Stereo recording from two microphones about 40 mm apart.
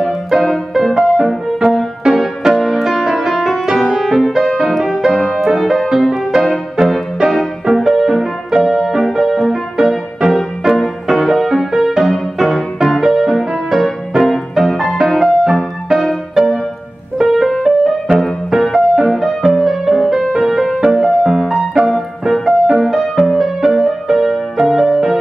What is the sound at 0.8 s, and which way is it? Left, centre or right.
Music, centre.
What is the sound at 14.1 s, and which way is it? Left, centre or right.
Music, right.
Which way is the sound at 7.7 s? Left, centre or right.
Centre.